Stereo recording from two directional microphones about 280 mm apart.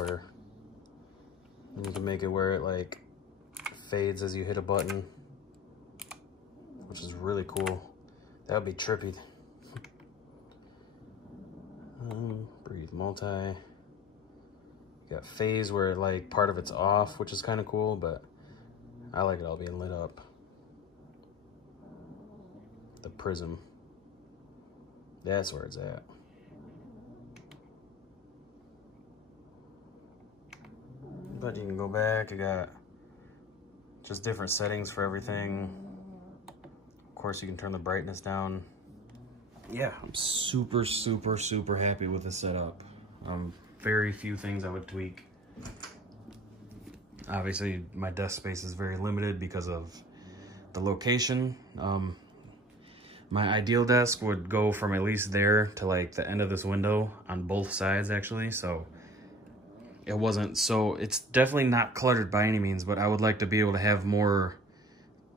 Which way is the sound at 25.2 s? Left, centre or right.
Centre.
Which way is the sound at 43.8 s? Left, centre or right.
Centre.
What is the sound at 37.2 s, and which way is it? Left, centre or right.
Speech, centre.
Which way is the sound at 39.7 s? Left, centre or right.
Centre.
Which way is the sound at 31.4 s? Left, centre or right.
Centre.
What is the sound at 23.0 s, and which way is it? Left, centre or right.
Speech, centre.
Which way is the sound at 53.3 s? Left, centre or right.
Centre.